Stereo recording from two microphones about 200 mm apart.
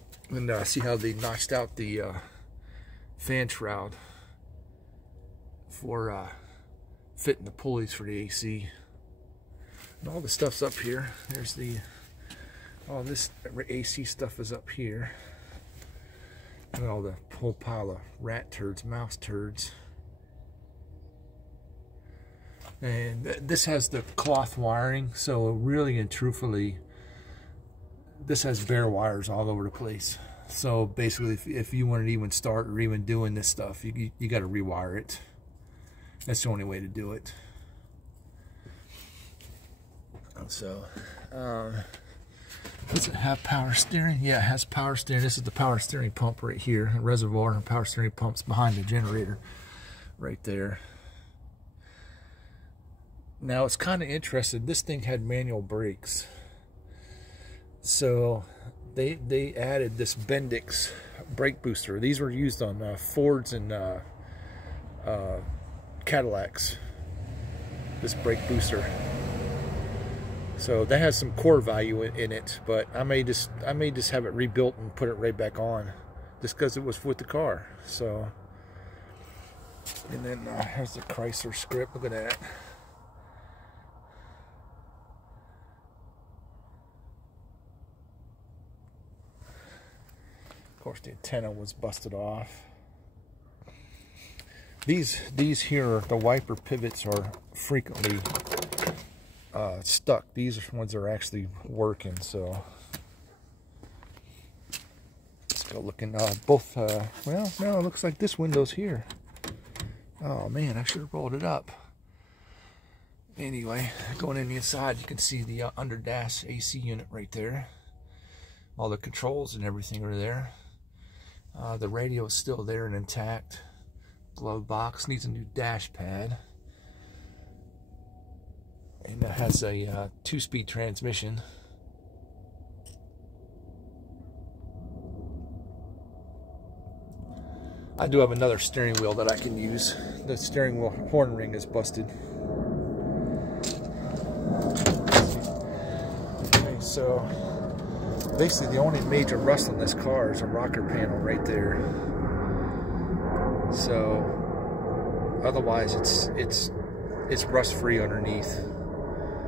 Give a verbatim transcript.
And uh, see how they notched out the uh, fan shroud for uh, fitting the pulleys for the A C. And all the stuff's up here. There's the, all this A C stuff is up here. And all the whole pile of rat turds, mouse turds. And th this has the cloth wiring, so really and truthfully, this has bare wires all over the place. So basically, if, if you want to even start or even doing this stuff, you, you, you got to rewire it. That's the only way to do it. So, um, does it have power steering? Yeah, it has power steering. This is the power steering pump right here. The reservoir and power steering pumps behind the generator right there. Now, it's kind of interesting. This thing had manual brakes. So, they, they added this Bendix brake booster. These were used on uh, Fords and uh, uh, Cadillacs. This brake booster. So that has some core value in, in it, but I may just I may just have it rebuilt and put it right back on, just because it was with the car. So, and then uh, here's the Chrysler script. Look at that. Of course, the antenna was busted off. These these here, the wiper pivots, are frequently Uh, stuck. These ones are actually working, so let's go looking. Uh, both, uh, well, no, it looks like this window's here. Oh man, I should have rolled it up. Anyway, going in the inside, you can see the uh, under dash A C unit right there. All the controls and everything are there. Uh, the radio is still there and intact. Glove box needs a new dash pad. And it has a uh, two-speed transmission. I do have another steering wheel that I can use. The steering wheel horn ring is busted. Okay, so basically the only major rust on this car is a rocker panel right there. So otherwise it's it's it's rust-free underneath.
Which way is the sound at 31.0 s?
50° left (ahead or behind).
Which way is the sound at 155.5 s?
10° left (ahead or behind).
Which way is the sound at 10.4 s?
Centre (ahead or behind).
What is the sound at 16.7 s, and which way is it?
Speech, 5° left (ahead or behind).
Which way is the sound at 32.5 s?
5° left (ahead or behind).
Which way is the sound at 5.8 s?
5° left (ahead or behind).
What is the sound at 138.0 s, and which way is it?
Speech, 25° left (ahead or behind).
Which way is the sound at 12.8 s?
5° left (ahead or behind).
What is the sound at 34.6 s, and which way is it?
Speech, 5° left (ahead or behind).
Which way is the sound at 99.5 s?
10° left (ahead or behind).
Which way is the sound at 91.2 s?
5° left (ahead or behind).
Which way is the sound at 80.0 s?
10° left (ahead or behind).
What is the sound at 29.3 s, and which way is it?
Speech, 10° left (ahead or behind).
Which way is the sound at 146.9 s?
20° left (ahead or behind).